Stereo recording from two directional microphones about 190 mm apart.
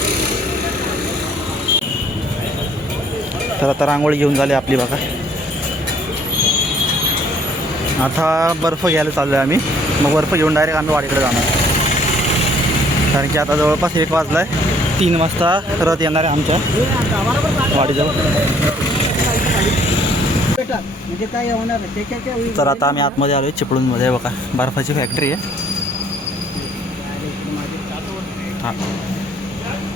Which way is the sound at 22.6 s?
15° left (ahead or behind).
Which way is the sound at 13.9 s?
20° right (ahead or behind).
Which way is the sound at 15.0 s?
35° right (ahead or behind).